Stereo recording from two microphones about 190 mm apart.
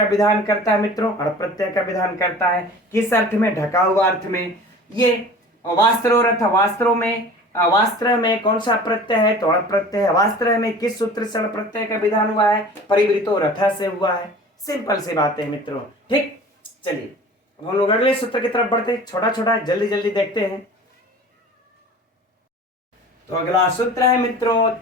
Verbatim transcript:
विधान करता है मित्रों, अड़ प्रत्यय का विधान करता है। किस अर्थ में? ढका हुआ अर्थ में। ये वास्त्रो था, वास्त्रों में वास्त्र में कौन सा प्रत्यय है? तो अड़ प्रत्यय है। वास्त्र में किस सूत्र से अड़ प्रत्यय का विधान हुआ है? परिवृतो रथ से हुआ है। सिंपल सी बात है मित्रों, ठीक। चलिए हम लोग अगले सूत्र की तरफ बढ़ते हैं, छोटा छोटा जल्दी जल्दी देखते हैं। तो अगला सूत्र है मित्रों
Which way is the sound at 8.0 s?
20° left (ahead or behind).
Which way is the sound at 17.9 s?
30° left (ahead or behind).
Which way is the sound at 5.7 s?
15° left (ahead or behind).